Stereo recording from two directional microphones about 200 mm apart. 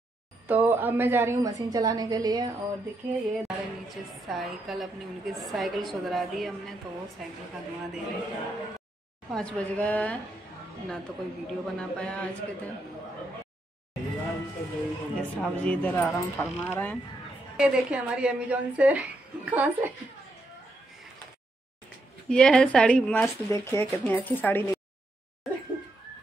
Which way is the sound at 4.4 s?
Centre (ahead or behind).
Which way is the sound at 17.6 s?
5° right (ahead or behind).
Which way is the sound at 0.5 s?
10° right (ahead or behind).